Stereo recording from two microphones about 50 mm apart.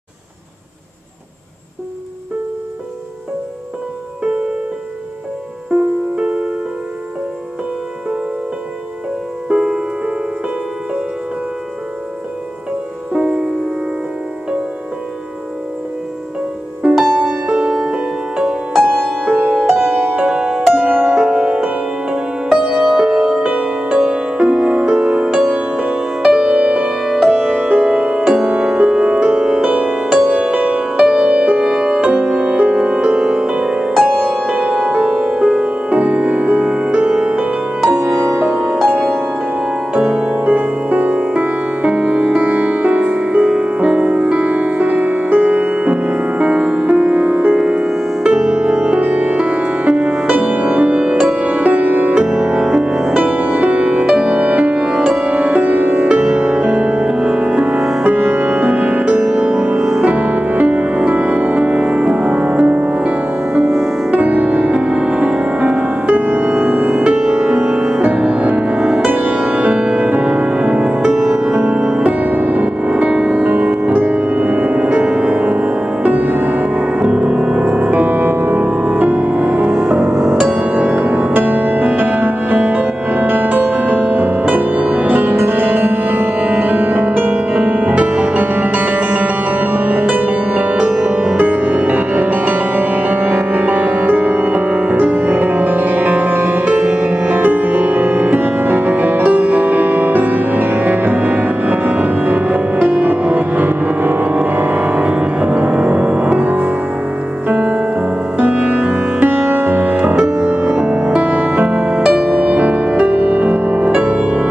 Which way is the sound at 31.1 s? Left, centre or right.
Centre.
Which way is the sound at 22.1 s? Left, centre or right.
Centre.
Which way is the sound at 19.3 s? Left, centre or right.
Right.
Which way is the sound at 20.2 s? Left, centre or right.
Centre.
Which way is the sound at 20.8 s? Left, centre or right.
Right.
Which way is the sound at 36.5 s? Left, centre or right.
Right.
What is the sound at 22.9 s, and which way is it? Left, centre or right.
Music, centre.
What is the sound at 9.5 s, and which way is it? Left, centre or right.
Music, centre.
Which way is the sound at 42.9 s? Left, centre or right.
Right.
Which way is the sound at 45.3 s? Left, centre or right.
Right.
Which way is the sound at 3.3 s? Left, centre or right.
Centre.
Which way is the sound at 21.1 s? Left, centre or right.
Centre.